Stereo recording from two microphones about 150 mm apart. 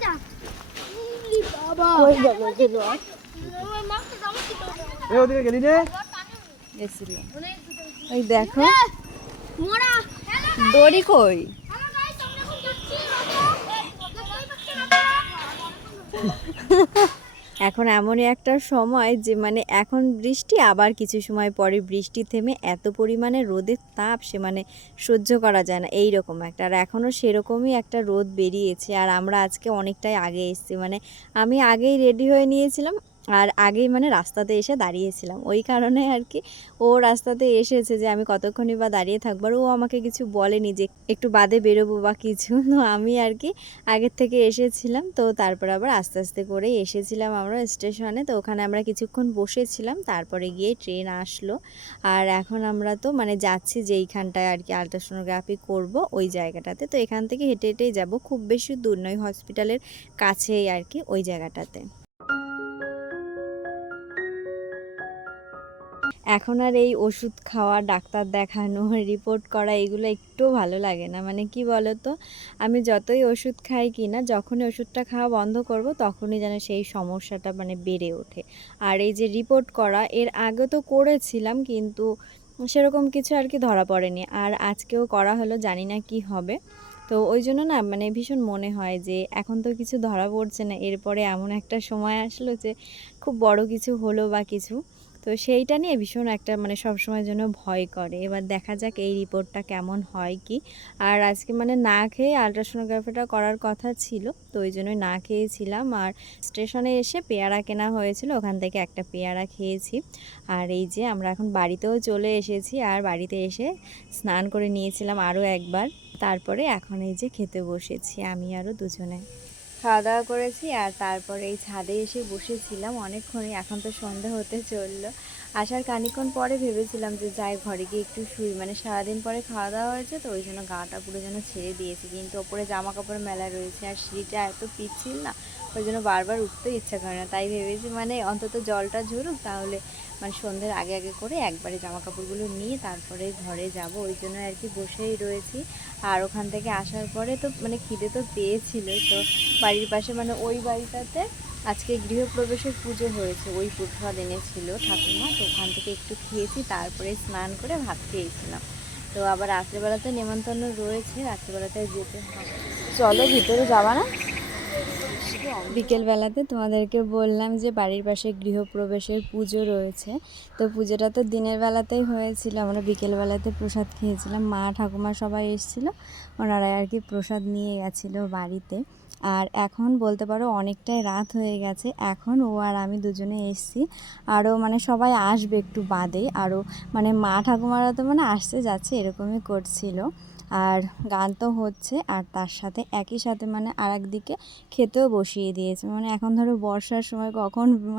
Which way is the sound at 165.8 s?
45° right (ahead or behind).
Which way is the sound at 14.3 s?
5° left (ahead or behind).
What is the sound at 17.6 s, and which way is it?
Speech, 45° right (ahead or behind).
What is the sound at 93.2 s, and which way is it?
Speech, 50° right (ahead or behind).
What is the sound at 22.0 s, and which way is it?
Speech, 50° right (ahead or behind).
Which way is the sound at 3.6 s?
10° left (ahead or behind).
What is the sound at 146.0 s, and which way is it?
Speech, 10° right (ahead or behind).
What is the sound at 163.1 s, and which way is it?
Speech, 25° left (ahead or behind).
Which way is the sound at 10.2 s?
60° left (ahead or behind).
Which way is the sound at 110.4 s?
45° right (ahead or behind).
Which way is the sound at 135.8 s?
10° right (ahead or behind).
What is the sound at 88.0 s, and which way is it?
Speech, 45° right (ahead or behind).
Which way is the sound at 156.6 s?
5° right (ahead or behind).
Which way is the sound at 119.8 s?
10° right (ahead or behind).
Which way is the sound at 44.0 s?
50° right (ahead or behind).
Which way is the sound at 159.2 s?
10° right (ahead or behind).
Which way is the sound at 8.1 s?
20° right (ahead or behind).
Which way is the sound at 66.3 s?
40° right (ahead or behind).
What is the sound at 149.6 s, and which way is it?
Speech, 10° right (ahead or behind).